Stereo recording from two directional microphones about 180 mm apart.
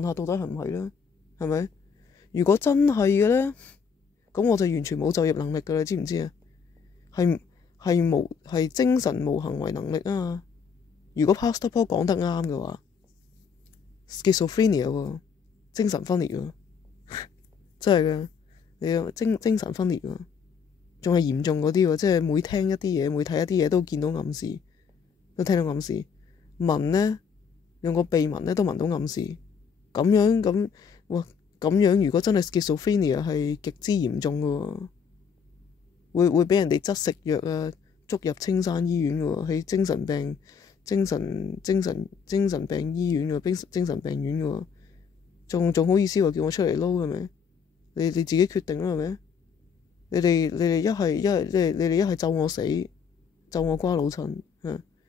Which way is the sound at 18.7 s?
20° left (ahead or behind).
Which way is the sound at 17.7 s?
25° left (ahead or behind).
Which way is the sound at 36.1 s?
20° left (ahead or behind).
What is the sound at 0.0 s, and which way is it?
Speech, 15° left (ahead or behind).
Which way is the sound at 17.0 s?
25° left (ahead or behind).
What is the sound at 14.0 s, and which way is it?
Speech, 20° left (ahead or behind).